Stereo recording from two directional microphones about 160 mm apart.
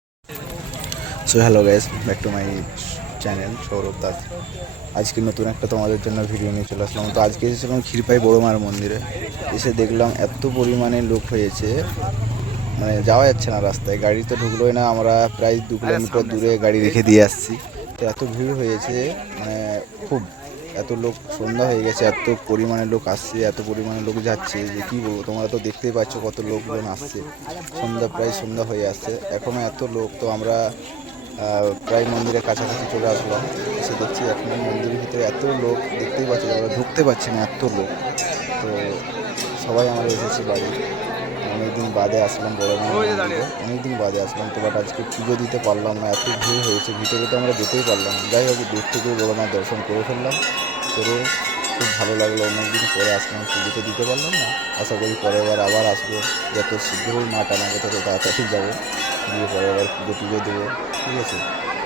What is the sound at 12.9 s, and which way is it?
Speech, 35° right (ahead or behind).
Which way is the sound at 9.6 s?
40° right (ahead or behind).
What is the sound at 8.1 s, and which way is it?
Speech, 55° right (ahead or behind).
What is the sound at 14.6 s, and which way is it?
Speech, 35° right (ahead or behind).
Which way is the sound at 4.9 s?
40° right (ahead or behind).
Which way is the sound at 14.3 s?
20° right (ahead or behind).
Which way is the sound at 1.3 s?
60° right (ahead or behind).